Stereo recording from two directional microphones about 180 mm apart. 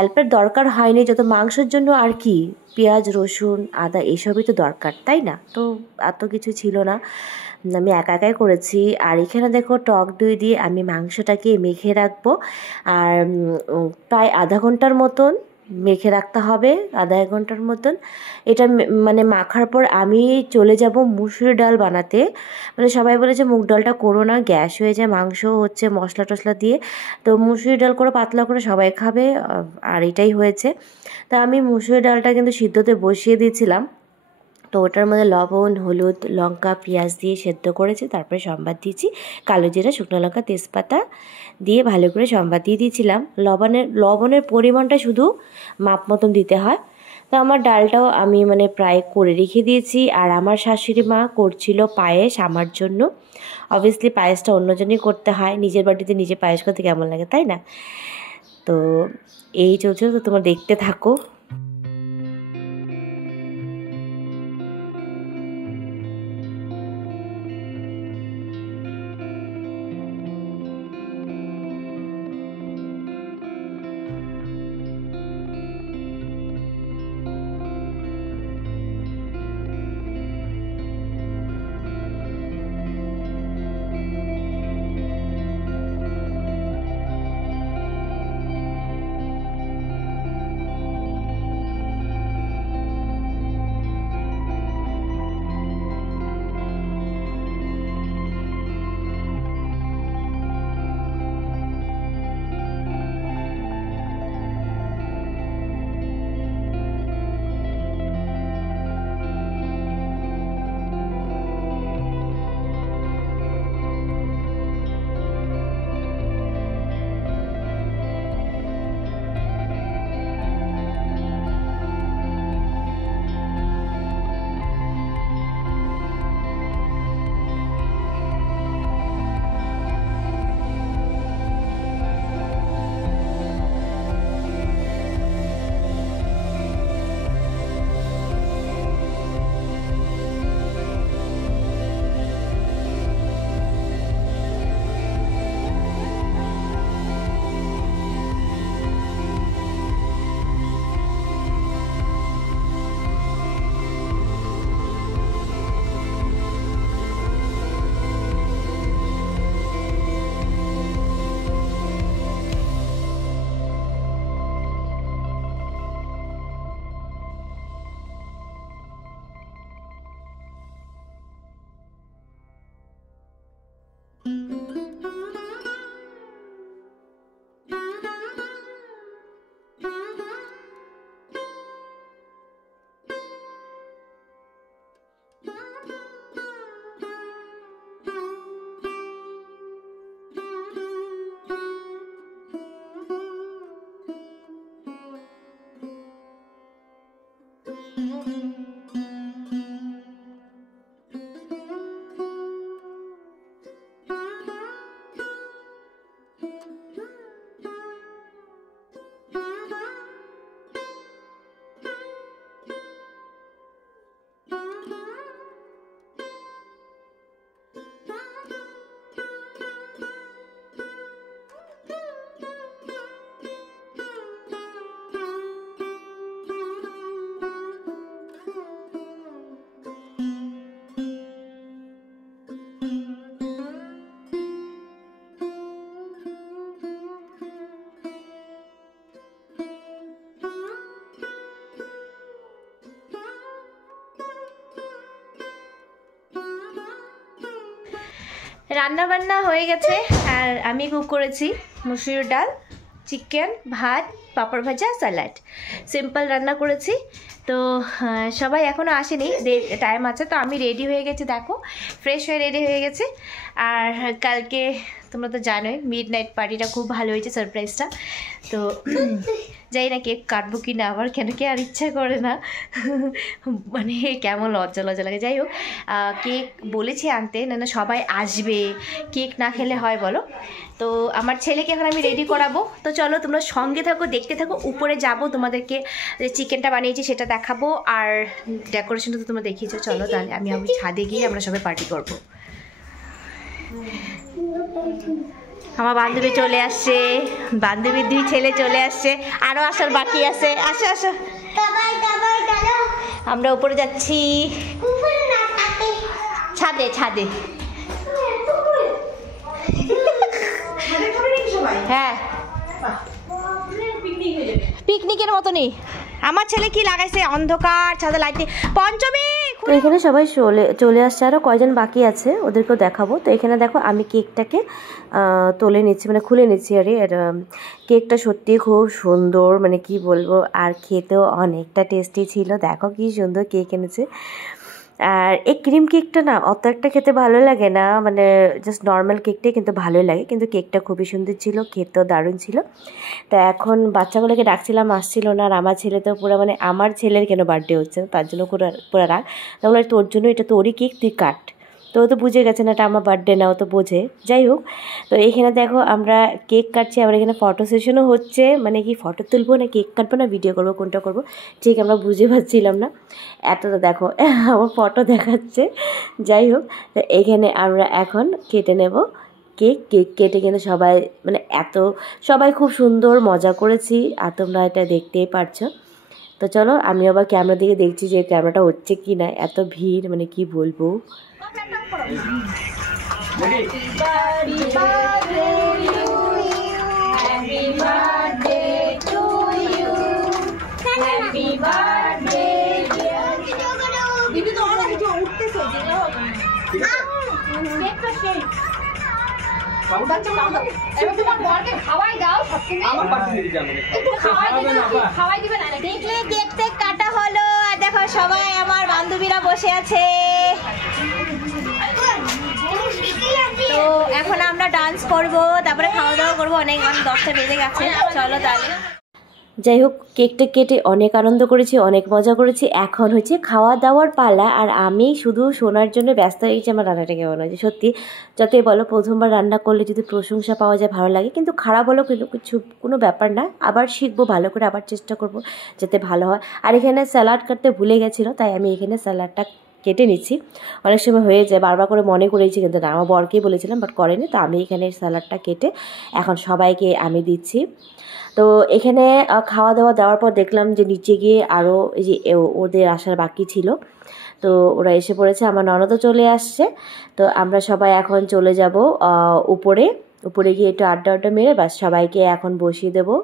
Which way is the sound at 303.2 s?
5° left (ahead or behind).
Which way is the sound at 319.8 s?
20° right (ahead or behind).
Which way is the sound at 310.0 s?
20° right (ahead or behind).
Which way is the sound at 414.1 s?
5° left (ahead or behind).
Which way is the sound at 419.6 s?
30° right (ahead or behind).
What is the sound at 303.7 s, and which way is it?
A woman's voice, 15° right (ahead or behind).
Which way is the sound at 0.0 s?
35° right (ahead or behind).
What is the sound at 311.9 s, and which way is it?
A woman's voice, 15° right (ahead or behind).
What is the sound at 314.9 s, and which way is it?
A woman's voice, 20° right (ahead or behind).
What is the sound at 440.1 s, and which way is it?
Speech, 30° right (ahead or behind).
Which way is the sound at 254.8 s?
5° right (ahead or behind).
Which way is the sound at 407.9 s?
25° left (ahead or behind).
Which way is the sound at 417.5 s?
10° left (ahead or behind).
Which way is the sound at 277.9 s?
5° right (ahead or behind).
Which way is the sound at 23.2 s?
35° right (ahead or behind).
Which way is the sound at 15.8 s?
40° right (ahead or behind).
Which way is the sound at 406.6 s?
Centre (ahead or behind).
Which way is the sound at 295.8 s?
5° right (ahead or behind).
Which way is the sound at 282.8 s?
5° right (ahead or behind).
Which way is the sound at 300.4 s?
25° right (ahead or behind).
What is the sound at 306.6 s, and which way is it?
A woman's voice, 15° right (ahead or behind).